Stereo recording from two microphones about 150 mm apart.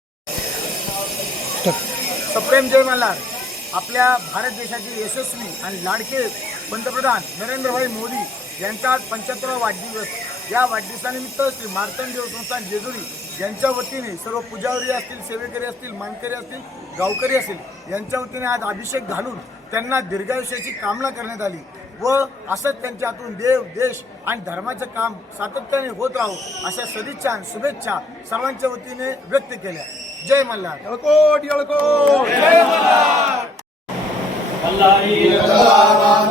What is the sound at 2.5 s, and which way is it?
A man's voice, 10° right (ahead or behind).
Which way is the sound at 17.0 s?
15° right (ahead or behind).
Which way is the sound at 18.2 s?
20° right (ahead or behind).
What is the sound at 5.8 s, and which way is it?
A man's voice, 10° right (ahead or behind).